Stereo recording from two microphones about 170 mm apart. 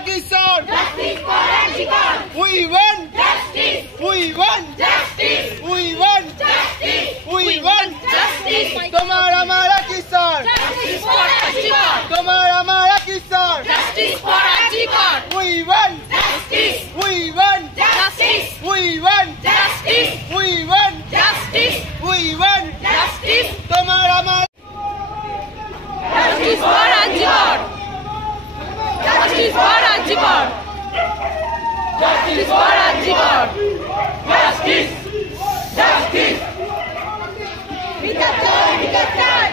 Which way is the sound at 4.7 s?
60° right (ahead or behind).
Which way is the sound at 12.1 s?
30° right (ahead or behind).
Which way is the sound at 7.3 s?
45° right (ahead or behind).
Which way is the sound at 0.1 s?
60° right (ahead or behind).